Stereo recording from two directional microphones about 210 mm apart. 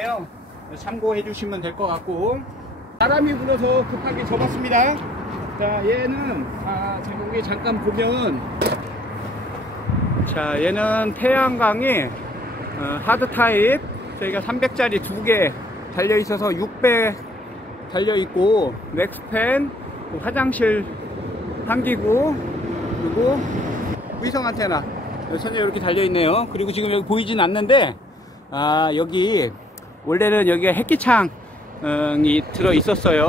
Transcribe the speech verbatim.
참고해 주시면 될 것 같고, 바람이 불어서 급하게 접었습니다. 자, 얘는 아, 제목이 잠깐 보면, 자, 얘는 태양광이 어, 하드 타입, 저희가 삼백 짜리 두 개 달려 있어서 육백 달려 있고, 맥스팬, 화장실 한 기구, 그리고 위성 안테나 선에 이렇게 달려 있네요. 그리고 지금 여기 보이진 않는데, 아, 여기 원래는 여기가 핵기창이 들어 있었어요.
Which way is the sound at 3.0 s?
50° right (ahead or behind).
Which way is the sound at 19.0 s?
10° left (ahead or behind).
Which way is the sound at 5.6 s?
45° right (ahead or behind).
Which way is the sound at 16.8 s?
10° left (ahead or behind).